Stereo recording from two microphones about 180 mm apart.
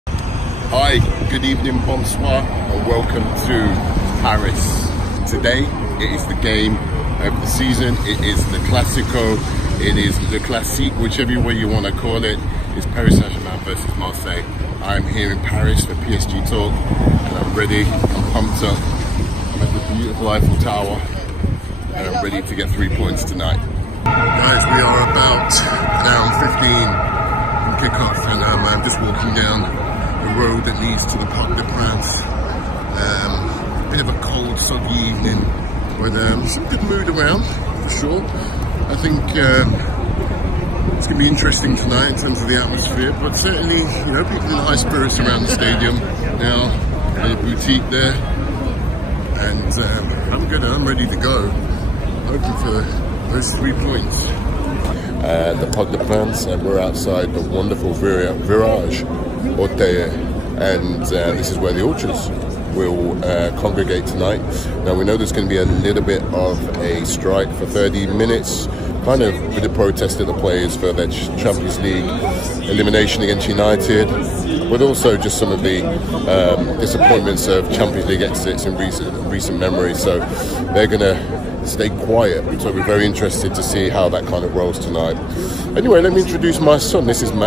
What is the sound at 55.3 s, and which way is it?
Speech, centre (ahead or behind).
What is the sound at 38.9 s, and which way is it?
Speech, 25° left (ahead or behind).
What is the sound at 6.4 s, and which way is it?
Speech, centre (ahead or behind).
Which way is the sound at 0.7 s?
Centre (ahead or behind).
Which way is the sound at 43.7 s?
15° left (ahead or behind).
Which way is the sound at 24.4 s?
15° left (ahead or behind).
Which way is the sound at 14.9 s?
Centre (ahead or behind).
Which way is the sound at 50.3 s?
10° left (ahead or behind).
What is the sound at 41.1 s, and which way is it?
Speech, 15° left (ahead or behind).